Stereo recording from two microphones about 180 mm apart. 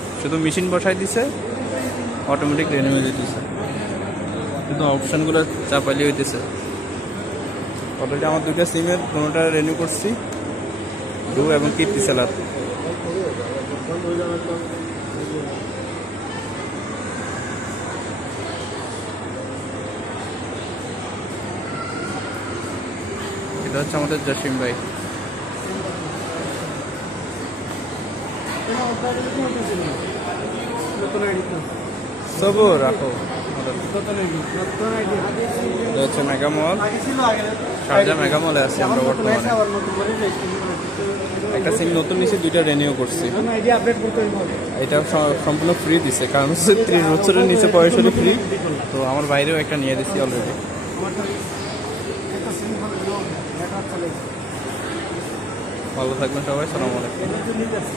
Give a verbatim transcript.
শুধু মেশিন বসাই দিছে, অটোমেটিক রেডি হয়ে যেতেছে, শুধু অপশানগুলো চাপালি হইতেছে। অলরেডি আমার দুইটা সিমের কোনোটা রেনিউ করছি, ডু এবং কীর্তি সেলার। এটা হচ্ছে আমাদের জসিম ভাই। সবর রাখো হচ্ছে মেগামল, শারজা মেগামলে আছি আমরা বর্তমানে। একটা সিম নতুন নিচে দুইটা রেনিউ করছি, এটা সম্পূর্ণ ফ্রি দিছে, কারণ হচ্ছে ত্রিশ বছরের নিচে বয়স হলে ফ্রি। তো আমার বাইরেও একটা নিয়ে দিচ্ছি অলরেডি। ভালো থাকবেন সবাই, সালাম আলাইকুম।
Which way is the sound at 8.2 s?
20° left (ahead or behind).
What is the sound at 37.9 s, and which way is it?
A man's voice, 10° left (ahead or behind).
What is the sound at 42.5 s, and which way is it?
Speech, 20° left (ahead or behind).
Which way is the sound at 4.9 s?
25° left (ahead or behind).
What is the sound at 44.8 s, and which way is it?
Speech, 20° left (ahead or behind).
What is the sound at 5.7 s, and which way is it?
Speech, 10° left (ahead or behind).